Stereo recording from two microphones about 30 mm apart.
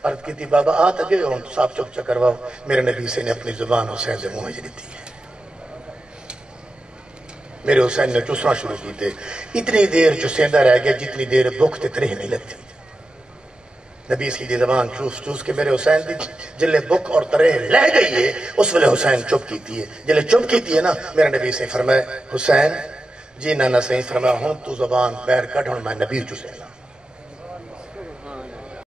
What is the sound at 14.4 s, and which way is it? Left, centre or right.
A man's voice, right.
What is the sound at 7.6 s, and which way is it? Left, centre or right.
A man's voice, right.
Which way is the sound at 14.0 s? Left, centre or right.
Right.